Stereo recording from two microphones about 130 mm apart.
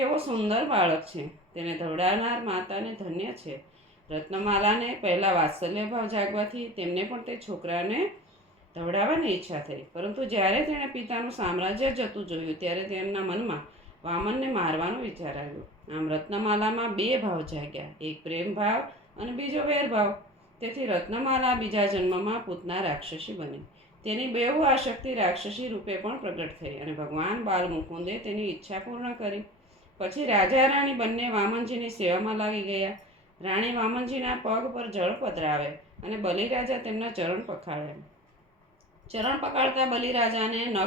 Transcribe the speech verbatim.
એવો સુંદર બાળક છે, તેને ધવડાવનાર માતાને ધન્ય છે. રત્નમાલાને પહેલાં વાત્સલ્ય ભાવ જાગવાથી તેમને પણ તે છોકરાને ધવડાવવાની ઈચ્છા થઈ. પરંતુ જ્યારે તેણે પિતાનું સામ્રાજ્ય જતું જોયું ત્યારે તેમના મનમાં વામનને મારવાનો વિચાર આવ્યો. આમ રત્નમાલામાં બે ભાવ જાગ્યા, એક પ્રેમ ભાવ અને બીજો વેર ભાવ. તેથી રત્નમાલા બીજા જન્મમાં પૂતના રાક્ષસી બની. તેની બેઉ આશક્તિ રાક્ષસી રૂપે પણ પ્રગટ થઈ અને ભગવાન બાલમુકુંદે તેની ઈચ્છા પૂર્ણ કરી. પછી રાજા રાણી બંને વામનજીની સેવામાં લાગી ગયા. રાણી વામનજીના પગ પર જળ પધરાવે અને બલિરાજા તેમના ચરણ પખાડે. ચરણ પકડતા બલિરાજાને નખ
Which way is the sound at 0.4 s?
50° right (ahead or behind).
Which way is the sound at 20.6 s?
50° right (ahead or behind).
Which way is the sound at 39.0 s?
50° right (ahead or behind).